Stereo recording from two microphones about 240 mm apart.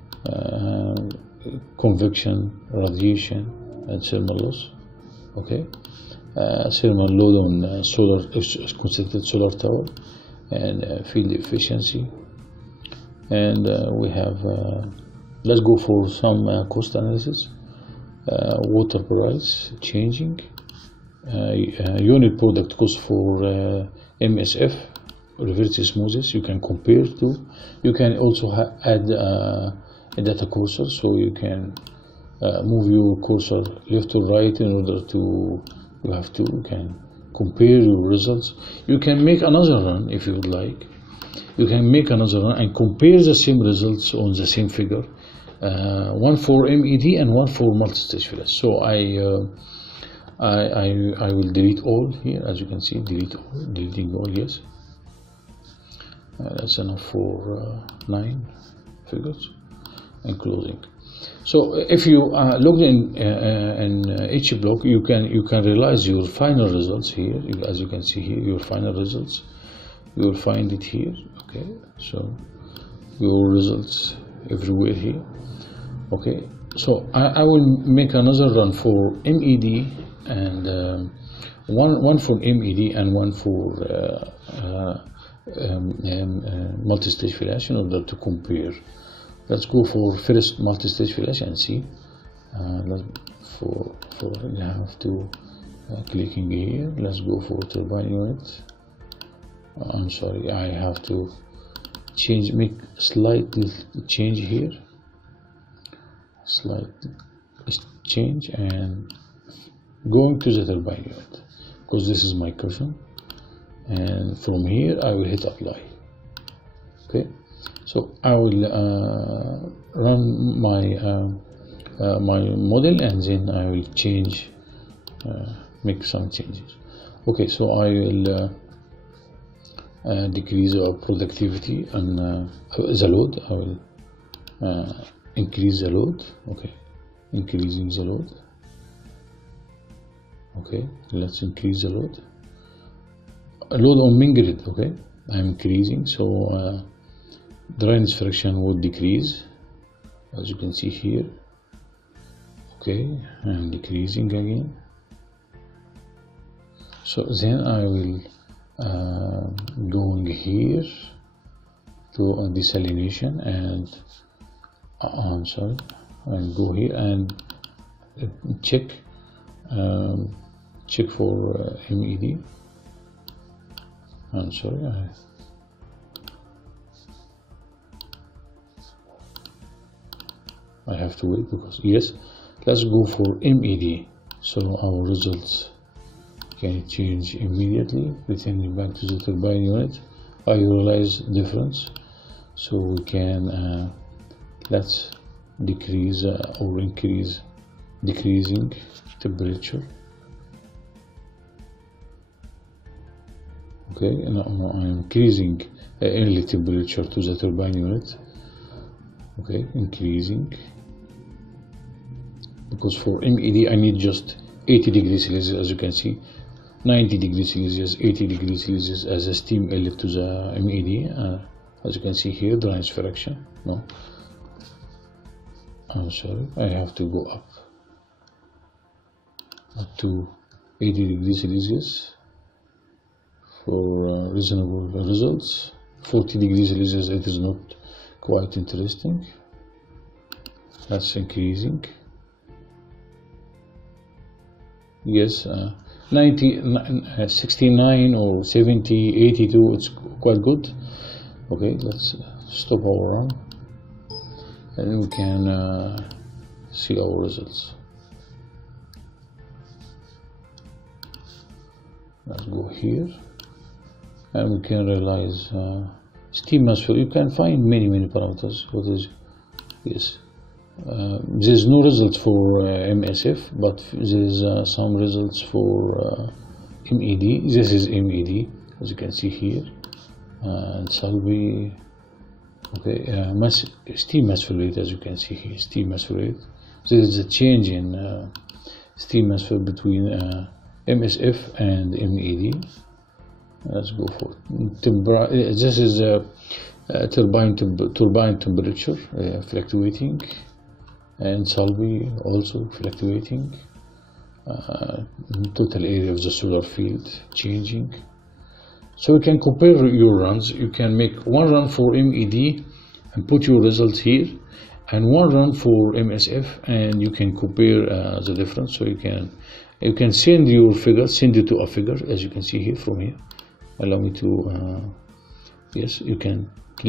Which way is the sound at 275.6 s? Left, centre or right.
Left.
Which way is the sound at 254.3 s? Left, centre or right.
Left.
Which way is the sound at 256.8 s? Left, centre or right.
Left.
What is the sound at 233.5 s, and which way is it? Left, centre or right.
Speech, left.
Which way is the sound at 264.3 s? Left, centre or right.
Left.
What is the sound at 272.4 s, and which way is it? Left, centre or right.
Speech, left.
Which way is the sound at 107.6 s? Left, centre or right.
Left.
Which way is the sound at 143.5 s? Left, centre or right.
Left.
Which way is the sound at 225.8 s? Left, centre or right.
Left.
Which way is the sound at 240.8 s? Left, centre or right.
Left.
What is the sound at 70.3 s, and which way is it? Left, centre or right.
A man's voice, left.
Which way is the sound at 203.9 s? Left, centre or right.
Left.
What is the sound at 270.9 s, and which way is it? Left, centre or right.
Speech, left.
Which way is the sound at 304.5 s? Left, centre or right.
Left.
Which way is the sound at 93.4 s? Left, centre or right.
Left.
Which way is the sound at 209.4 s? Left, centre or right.
Left.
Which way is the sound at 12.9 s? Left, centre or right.
Left.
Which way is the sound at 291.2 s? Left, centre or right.
Left.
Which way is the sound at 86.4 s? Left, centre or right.
Centre.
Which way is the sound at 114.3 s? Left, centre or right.
Left.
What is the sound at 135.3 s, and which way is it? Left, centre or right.
Speech, left.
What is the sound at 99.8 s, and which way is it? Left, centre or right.
Speech, left.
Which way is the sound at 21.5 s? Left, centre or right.
Centre.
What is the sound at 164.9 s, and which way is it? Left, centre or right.
Speech, left.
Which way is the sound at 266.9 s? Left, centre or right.
Left.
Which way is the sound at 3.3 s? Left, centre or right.
Centre.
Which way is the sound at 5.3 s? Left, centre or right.
Left.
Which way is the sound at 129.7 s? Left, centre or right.
Left.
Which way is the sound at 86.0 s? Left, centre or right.
Left.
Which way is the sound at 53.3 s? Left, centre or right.
Left.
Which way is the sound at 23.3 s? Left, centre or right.
Left.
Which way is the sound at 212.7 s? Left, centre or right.
Left.